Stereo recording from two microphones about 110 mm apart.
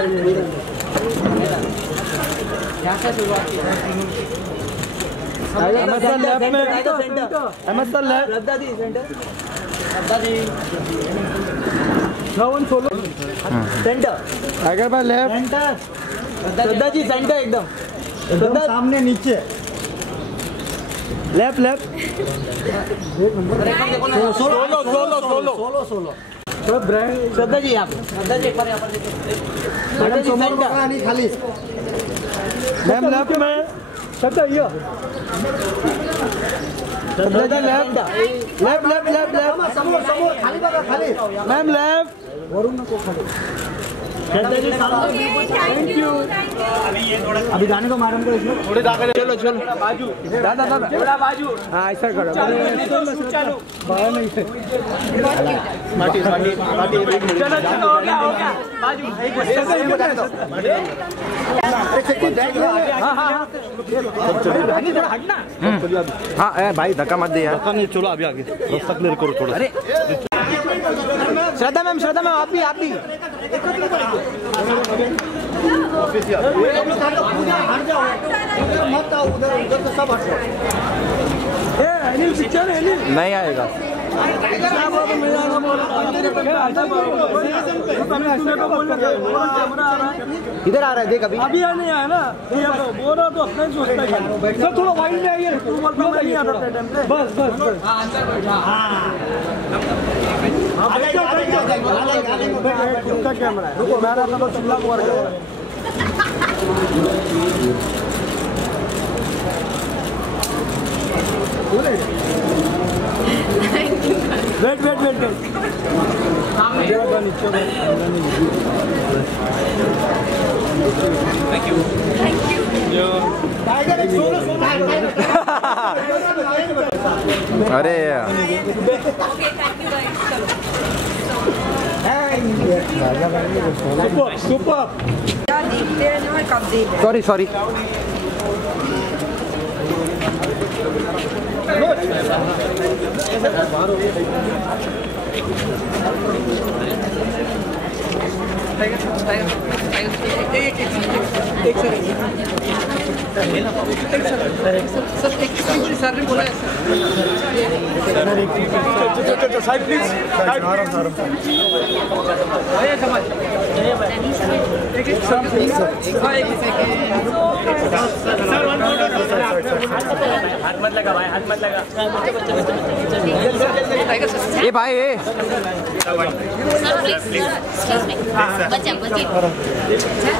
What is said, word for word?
शुरुआत की Ahmad sir left में, अहमद सर लेफ्ट, रद्दा दी सेंटर, रद्दा दी छवन सोलो सेंटर, टाइगर भाई लेफ्ट सेंटर, रद्दा जी सेंटर एकदम एकदम सामने नीचे left left solo solo solo solo solo सब ब्रांड श्रद्धा जी यहाँ पे, श्रद्धा जी एक बार यहाँ पर देखो, मैडम समोर बघा आणि खाली मैम लेफ्ट में श्रद्धा ये Shraddha ji left left left left left समोर समोर खाली बघा खाली मैम लेफ्ट वरून नको खाली श्रद्धा जी थैंक यू। अभी ये थोड़ा अभी गाने को मैडम को इसमें थोड़े दाखिल चलो चलो बाजू दादा दादा थोड़ा बाजू हाँ ऐसा करो चलो बाहर नहीं से माटी माटी माटी चलो चलो हो गया हो गया बाजू एक सेकंड बैक हां हां भाई थोड़ा हटना हां ए भाई धक्का मत दे यार धक्का नहीं चलो अभी आगे रास्ता क्लियर करो थोड़ा। अरे श्रद्धा मैम श्रद्धा मैम आप भी आप भी मत आओ उधर उधर तो सब हट जाओ नहीं आएगा इधर आ रहा है देख अभी अभी नहीं आया ना बोल रहा तो अपना ही सोचता है सर थोड़ा वाइड में आइए नहीं आता बस बस बस का कैमरा है रुको मैं अपना शिमला को wait wait wait wait thank you thank you tiger एक सोलो सोलो अरे यार okay thank you guys super super sorry sorry sir ने बोला साइड प्लीज हाथ मत लगा भाई हाथ मत लगा ये भाई ये बच्चा बच्चा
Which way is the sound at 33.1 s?
55° right (ahead or behind).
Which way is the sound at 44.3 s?
45° left (ahead or behind).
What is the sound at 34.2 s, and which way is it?
Speech, 55° left (ahead or behind).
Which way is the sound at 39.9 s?
45° left (ahead or behind).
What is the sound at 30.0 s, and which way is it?
Speech, 55° left (ahead or behind).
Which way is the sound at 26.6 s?
50° left (ahead or behind).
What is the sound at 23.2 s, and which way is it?
Speech, 45° left (ahead or behind).